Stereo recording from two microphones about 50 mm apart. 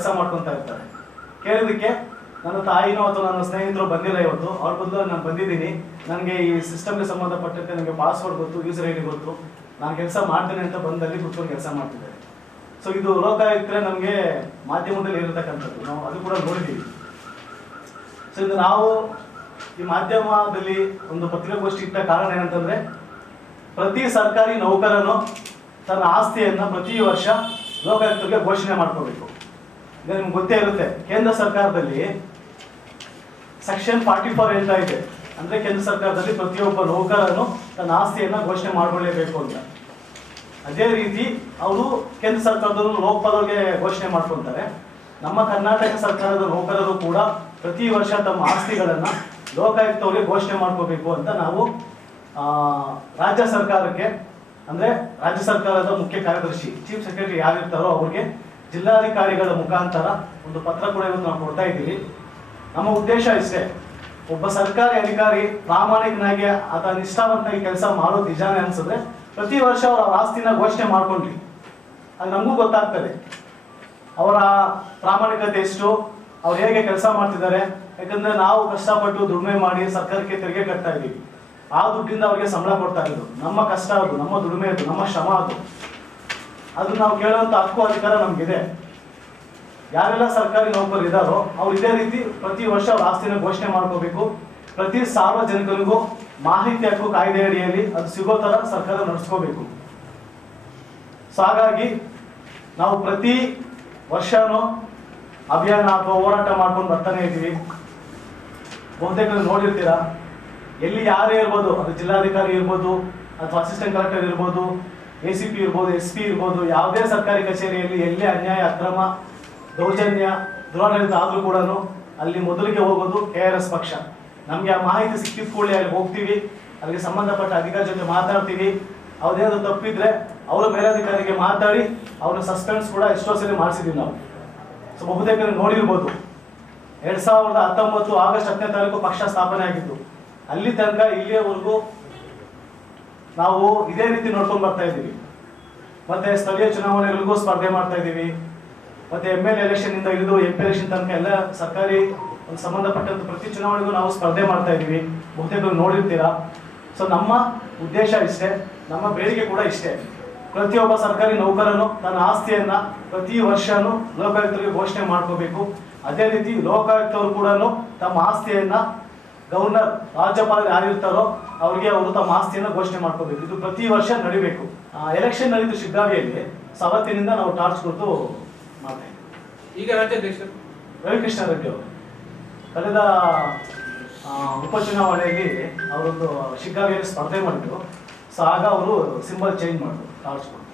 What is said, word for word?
ಕೆಲಸ ಮಾಡ್ಕೊತಾ ಇರ್ತಾರೆ. ಕೇಳಿದಕ್ಕೆ ನನ್ನ ತಾಯಿನೋ ಅಥವಾ ನನ್ನ ಸ್ನೇಹಿತರು ಬಂದಿಲ್ಲ ಇವತ್ತು, ಅವ್ರ ಬದಲು ನಾನು ಬಂದಿದ್ದೀನಿ, ನನಗೆ ಈ ಸಿಸ್ಟಮ್ಗೆ ಸಂಬಂಧಪಟ್ಟಂತೆ ನನಗೆ ಪಾಸ್ವರ್ಡ್ ಗೊತ್ತು, ಯೂಸರ್ ಐ ಡಿ ಗೊತ್ತು, ನಾನು ಕೆಲಸ ಮಾಡ್ತೇನೆ ಅಂತ ಬಂದಲ್ಲಿ ಕೂತ್ಕೊಂಡು ಕೆಲಸ ಮಾಡ್ತಿದ್ದಾರೆ. ಸೊ ಇದು ಲೋಕಾಯುಕ್ತರೆ ನಮಗೆ ಮಾಧ್ಯಮದಲ್ಲಿ ಇರತಕ್ಕಂಥದ್ದು, ನಾವು ಅದು ಕೂಡ ನೋಡಿದ್ದೀವಿ. ಸೊ ಇದು ನಾವು ಈ ಮಾಧ್ಯಮದಲ್ಲಿ ಒಂದು ಪತ್ರಿಕಾಗೋಷ್ಠಿ ಇಟ್ಟ ಕಾರಣ ಏನಂತಂದರೆ, ಪ್ರತಿ ಸರ್ಕಾರಿ ನೌಕರನು ತನ್ನ ಆಸ್ತಿಯನ್ನು ಪ್ರತಿ ವರ್ಷ ಲೋಕಾಯುಕ್ತರಿಗೆ ಘೋಷಣೆ ಮಾಡ್ಕೋಬೇಕು. ಈಗ ನಿಮ್ಗೆ ಗೊತ್ತೇ ಇರುತ್ತೆ, ಕೇಂದ್ರ ಸರ್ಕಾರದಲ್ಲಿ ಸೆಕ್ಷನ್ ಫಾರ್ಟಿ ಫೋರ್ ಹೇಳ್ತಾ ಇದೆ, ಅಂದರೆ ಕೇಂದ್ರ ಸರ್ಕಾರದಲ್ಲಿ ಪ್ರತಿಯೊಬ್ಬ ನೌಕರನು ತನ್ನ ಆಸ್ತಿಯನ್ನು ಘೋಷಣೆ ಮಾಡಿಕೊಳ್ಳೇಬೇಕು ಅಂತ. ಅದೇ ರೀತಿ ಅವರು ಕೇಂದ್ರ ಸರ್ಕಾರದಲ್ಲೂ ಲೋಕಪಾಲರಿಗೆ ಘೋಷಣೆ ಮಾಡ್ಕೊತಾರೆ. ನಮ್ಮ ಕರ್ನಾಟಕ ಸರ್ಕಾರದ ನೌಕರರು ಕೂಡ ಪ್ರತಿ ವರ್ಷ ತಮ್ಮ ಆಸ್ತಿಗಳನ್ನು ಲೋಕಾಯುಕ್ತವರಿಗೆ ಘೋಷಣೆ ಮಾಡ್ಕೋಬೇಕು ಅಂತ ನಾವು ರಾಜ್ಯ ಸರ್ಕಾರಕ್ಕೆ, ಅಂದರೆ ರಾಜ್ಯ ಸರ್ಕಾರದ ಮುಖ್ಯ ಕಾರ್ಯದರ್ಶಿ ಚೀಫ್ ಸೆಕ್ರೆಟರಿ ಯಾರಿರ್ತಾರೋ ಅವ್ರಿಗೆ ಜಿಲ್ಲಾಧಿಕಾರಿಗಳ ಮುಖಾಂತರ ಒಂದು ಪತ್ರ ಕೂಡ ಇವತ್ತು ನಾವು ಕೊಡ್ತಾ ಇದ್ದೀವಿ. ನಮ್ಮ ಉದ್ದೇಶ ಇಷ್ಟೇ, ಒಬ್ಬ ಸರ್ಕಾರಿ ಅಧಿಕಾರಿ ಪ್ರಾಮಾಣಿಕನಾಗಿ ಆತ ನಿಷ್ಠಾವಂತನಾಗಿ ಕೆಲಸ ಮಾಡೋದು ನಿಜಾನೇ ಅನ್ಸಿದ್ರೆ ಪ್ರತಿ ವರ್ಷ ಅವರ ಆಸ್ತಿನ ಘೋಷಣೆ ಮಾಡ್ಕೊಂಡ್ರಿ, ಅದು ನಮಗೂ ಗೊತ್ತಾಗ್ತದೆ ಅವರ ಪ್ರಾಮಾಣಿಕತೆ ಎಷ್ಟು, ಅವ್ರು ಹೇಗೆ ಕೆಲಸ ಮಾಡ್ತಿದ್ದಾರೆ. ಯಾಕಂದ್ರೆ ನಾವು ಕಷ್ಟಪಟ್ಟು ದುಡಿಮೆ ಮಾಡಿ ಸರ್ಕಾರಕ್ಕೆ ತೆರಿಗೆ ಕಟ್ತಾ ಇದ್ದೀವಿ, ಆ ದುಡ್ಡಿಂದ ಅವ್ರಿಗೆ ಸಂಬಳ ಕೊಡ್ತಾ ಇರೋದು, ನಮ್ಮ ಕಷ್ಟ ಅದು, ನಮ್ಮ ದುಡಿಮೆ ಅದು, ನಮ್ಮ ಶ್ರಮ ಅದು, ಅದು ನಾವು ಕೇಳುವಂಥ ಹಕ್ಕು ಅಧಿಕಾರ ನಮಗಿದೆ. ಯಾರೆಲ್ಲ ಸರ್ಕಾರಿ ನೌಕರರು ಇದ್ದಾರೋ ಅವ್ರು ಇದೇ ರೀತಿ ಪ್ರತಿ ವರ್ಷ ಅವ್ರ ಆಸ್ತಿನ ಘೋಷಣೆ ಮಾಡ್ಕೋಬೇಕು. ಪ್ರತಿ ಸಾರ್ವಜನಿಕರಿಗೂ ಮಾಹಿತಿ ಹಕ್ಕು ಕಾಯ್ದೆ ಅಡಿಯಲ್ಲಿ ಅದು ಸಿಗೋ ಥರ ಸರ್ಕಾರ ನಡೆಸ್ಕೋಬೇಕು. ಸೊ ಹಾಗಾಗಿ ನಾವು ಪ್ರತಿ ವರ್ಷನೂ ಅಭಿಯಾನ ಅಥವಾ ಹೋರಾಟ ಮಾಡ್ಕೊಂಡು ಬರ್ತಾನೆ ಇದ್ದೀವಿ. ಬಹುತೇಕ ನೋಡಿರ್ತೀರಾ, ಎಲ್ಲಿ ಯಾರೇ ಇರ್ಬೋದು, ಅದು ಜಿಲ್ಲಾಧಿಕಾರಿ ಇರ್ಬೋದು ಅಥವಾ ಅಸಿಸ್ಟೆಂಟ್ ಕಲೆಕ್ಟರ್ ಇರ್ಬೋದು, ಎ ಸಿ ಪಿ ಇರ್ಬೋದು, ಎಸ್ ಪಿ ಇರ್ಬೋದು, ಯಾವುದೇ ಸರ್ಕಾರಿ ಕಚೇರಿಯಲ್ಲಿ ಎಲ್ಲೇ ಅನ್ಯಾಯ, ಅಕ್ರಮ, ದೌರ್ಜನ್ಯ, ದುರಾಡಳಿತ ಆದರೂ ಕೂಡ ಅಲ್ಲಿ ಮೊದಲಿಗೆ ಹೋಗೋದು ಕೆ ಆರ್ ಎಸ್ ಪಕ್ಷ. ನಮಗೆ ಆ ಮಾಹಿತಿ ಸಿಕ್ಕಿದ ಕೂಡಲೇ ಅಲ್ಲಿ ಹೋಗ್ತೀವಿ, ಅಲ್ಲಿಗೆ ಸಂಬಂಧಪಟ್ಟ ಅಧಿಕಾರಿ ಜೊತೆ ಮಾತಾಡ್ತೀವಿ. ಅವ್ರದ್ದೇನಾದ್ರು ತಪ್ಪಿದ್ರೆ ಅವರ ಮೇಲಧಿಕಾರಿಗೆ ಮಾತಾಡಿ ಅವ್ರನ್ನ ಸಸ್ಪೆನ್ಸ್ ಕೂಡ ಎಷ್ಟೋ ಸರಿ ಮಾಡಿಸಿದ್ದೀವಿ ನಾವು. ಸೊ ಬಹುತೇಕ ನೋಡಿರ್ಬೋದು, ಎರಡ್ ಸಾವಿರದ ಹತ್ತೊಂಬತ್ತು ಆಗಸ್ಟ್ ಹತ್ತನೇ ತಾರೀಕು ಪಕ್ಷ ಸ್ಥಾಪನೆ ಆಗಿದ್ದು, ಅಲ್ಲಿ ತನಕ ಇಲ್ಲಿಯವರೆಗೂ ನಾವು ಇದೇ ರೀತಿ ನೋಡ್ಕೊಂಡು ಬರ್ತಾ ಇದ್ದೀವಿ. ಮತ್ತೆ ಸ್ಥಳೀಯ ಚುನಾವಣೆಗಳಿಗೂ ಸ್ಪರ್ಧೆ ಮಾಡ್ತಾ ಇದ್ದೀವಿ. ಮತ್ತೆ ಎಮ್ ಎಲ್ ಎಲೆಕ್ಷನ್ ಇಂದ ಹಿಡಿದು ಎಂ ಪಿ ಎಲೆಕ್ಷನ್ ತನಕ ಎಲ್ಲ ಸರ್ಕಾರಿ ಸಂಬಂಧಪಟ್ಟಂತ ಪ್ರತಿ ಚುನಾವಣೆಗೂ ನಾವು ಸ್ಪರ್ಧೆ ಮಾಡ್ತಾ ಇದ್ದೀವಿ. ಬಹುತೇಕ ನೋಡಿರ್ತೀರಾ. ಸೊ ನಮ್ಮ ಉದ್ದೇಶ ಇಷ್ಟೇ, ನಮ್ಮ ಬೇಡಿಕೆ ಕೂಡ ಇಷ್ಟೇ, ಪ್ರತಿಯೊಬ್ಬ ಸರ್ಕಾರಿ ನೌಕರನು ತನ್ನ ಆಸ್ತಿಯನ್ನ ಪ್ರತಿ ವರ್ಷನೂ ಲೋಕಾಯುಕ್ತರಿಗೆ ಘೋಷಣೆ ಮಾಡ್ಕೋಬೇಕು. ಅದೇ ರೀತಿ ಲೋಕಾಯುಕ್ತರು ಕೂಡ ತಮ್ಮ ಆಸ್ತಿಯನ್ನ ಗವರ್ನರ್, ರಾಜ್ಯಪಾಲರು ಯಾರಿರ್ತಾರೋ ಅವ್ರಿಗೆ ಅವರು ತಮ್ಮ ಆಸ್ತಿಯನ್ನು ಘೋಷಣೆ ಮಾಡ್ಕೋಬೇಕು. ಇದು ಪ್ರತಿ ವರ್ಷ ನಡಿಬೇಕು. ಎಲೆಕ್ಷನ್ ನಡೀತು ಶಿಗ್ಗಾವಿಯಲ್ಲಿ, ಅವತ್ತಿನಿಂದ ನಾವು ಟಾರ್ಚ್ ಕೊಟ್ಟು ಮಾಡ್ತಾ ಇದ್ದೀವಿ. ಈಗ ರಾಜ್ಯಾಧ್ಯಕ್ಷರು ರವಿಕೃಷ್ಣ ರೆಡ್ಡಿ ಅವರು ಕಳೆದ ಉಪಚುನಾವಣೆಯಲ್ಲಿ ಅವರೊಂದು ಶಿಗ್ಗಾವಿಯಲ್ಲಿ ಸ್ಪರ್ಧೆ ಮಾಡಿದ್ರು. ಸೊ ಆಗ ಅವರು ಸಿಂಬಲ್ ಚೇಂಜ್ ಮಾಡಿದ್ರು, ಟಾರ್ಚ್ ಕೊಟ್ಟು.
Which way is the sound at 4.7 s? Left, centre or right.
Centre.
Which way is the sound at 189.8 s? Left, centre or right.
Left.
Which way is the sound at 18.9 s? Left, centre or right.
Left.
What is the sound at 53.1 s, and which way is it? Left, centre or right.
A man's voice, centre.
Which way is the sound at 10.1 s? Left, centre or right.
Centre.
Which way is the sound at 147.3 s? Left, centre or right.
Centre.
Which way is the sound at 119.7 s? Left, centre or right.
Centre.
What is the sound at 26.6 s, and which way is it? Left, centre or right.
Speech, left.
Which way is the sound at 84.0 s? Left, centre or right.
Left.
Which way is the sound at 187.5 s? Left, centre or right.
Left.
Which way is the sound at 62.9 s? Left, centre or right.
Centre.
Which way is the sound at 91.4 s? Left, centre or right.
Left.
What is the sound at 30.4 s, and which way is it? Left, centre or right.
A man's voice, centre.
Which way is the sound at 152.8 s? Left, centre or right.
Left.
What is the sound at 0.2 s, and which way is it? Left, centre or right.
A man's voice, centre.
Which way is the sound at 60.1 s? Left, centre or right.
Left.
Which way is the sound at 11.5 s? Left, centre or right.
Centre.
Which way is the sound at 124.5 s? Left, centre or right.
Centre.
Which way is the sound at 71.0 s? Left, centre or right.
Left.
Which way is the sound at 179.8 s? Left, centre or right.
Centre.